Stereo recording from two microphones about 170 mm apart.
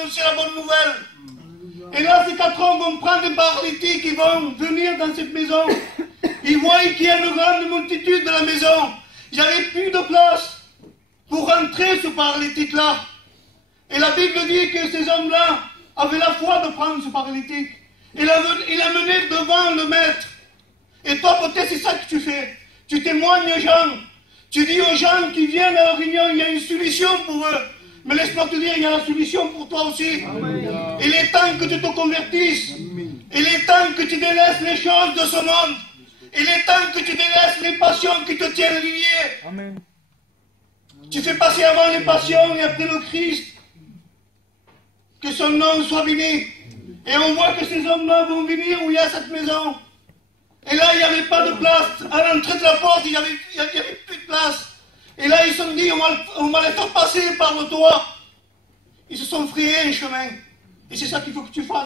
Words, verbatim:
c'est la bonne nouvelle. Et là, ces quatre hommes vont prendre des paralytiques, ils vont venir dans cette maison. Ils voient qu'il y a une grande multitude dans la maison. Il n'y avait plus de place pour rentrer ce paralytique-là. Et la Bible dit que ces hommes-là avaient la foi de prendre ce paralytique. Il l'a mené devant le maître. Et toi, peut-être, c'est ça que tu fais. Tu témoignes aux gens. Tu dis aux gens qui viennent à la réunion, il y a une solution pour eux. Mais laisse-moi te dire, il y a la solution pour toi aussi. Amen. Il est temps que tu te convertisses. Amen. Il est temps que tu délaisses les choses de ce monde. Il est temps que tu délaisses les passions qui te tiennent liées. Amen. Tu fais passer avant les passions et après le Christ. Que son nom soit béni. Et on voit que ces hommes-là vont venir où il y a cette maison. Et là, il n'y avait pas de place. À l'entrée de la porte, il n'y avait, avait plus de place. Et là, ils se sont dit, on va, on va les faire passer par le toit. Ils se sont frayés un chemin. Et c'est ça qu'il faut que tu fasses.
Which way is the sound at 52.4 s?
30° right (ahead or behind).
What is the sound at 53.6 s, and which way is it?
A man's voice, centre (ahead or behind).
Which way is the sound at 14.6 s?
Centre (ahead or behind).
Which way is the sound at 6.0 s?
50° right (ahead or behind).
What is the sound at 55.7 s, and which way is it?
A man's voice, 25° right (ahead or behind).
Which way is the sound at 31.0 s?
Centre (ahead or behind).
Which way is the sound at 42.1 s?
Centre (ahead or behind).